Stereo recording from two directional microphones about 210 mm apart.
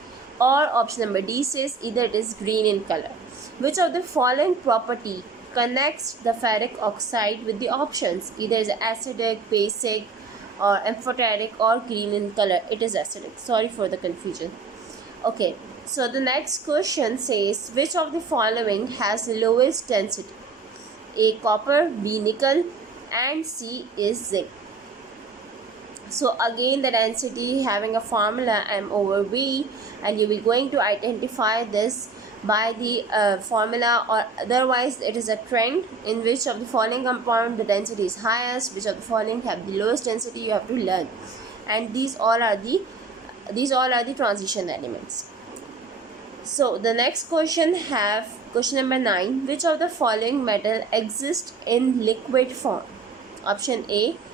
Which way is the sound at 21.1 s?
15° right (ahead or behind).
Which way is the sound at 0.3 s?
15° right (ahead or behind).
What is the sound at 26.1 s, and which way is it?
A woman's voice, 15° right (ahead or behind).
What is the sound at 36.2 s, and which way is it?
A woman's voice, 15° right (ahead or behind).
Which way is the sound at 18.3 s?
15° right (ahead or behind).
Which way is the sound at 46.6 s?
15° right (ahead or behind).